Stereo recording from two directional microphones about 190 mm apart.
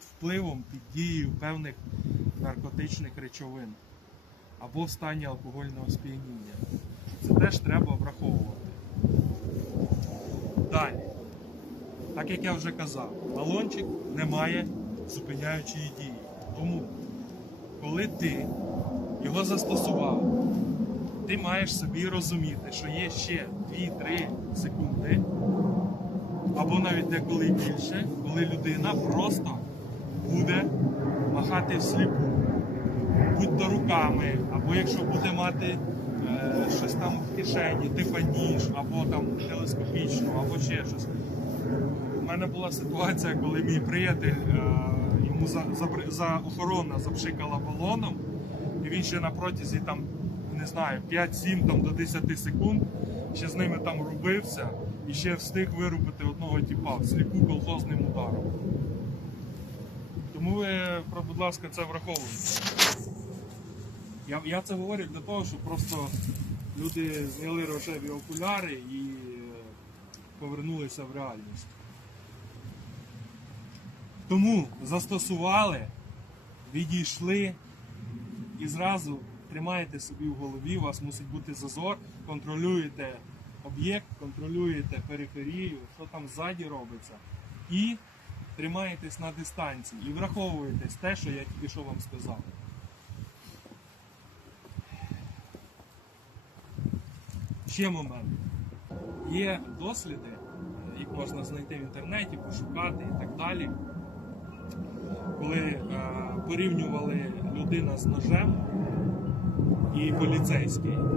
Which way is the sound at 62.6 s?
Centre (ahead or behind).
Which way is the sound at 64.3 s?
10° right (ahead or behind).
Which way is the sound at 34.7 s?
15° right (ahead or behind).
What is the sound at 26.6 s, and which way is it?
Speech, 15° right (ahead or behind).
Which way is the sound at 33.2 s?
55° right (ahead or behind).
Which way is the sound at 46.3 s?
15° right (ahead or behind).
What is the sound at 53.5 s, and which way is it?
Speech, 15° right (ahead or behind).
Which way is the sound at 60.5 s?
10° right (ahead or behind).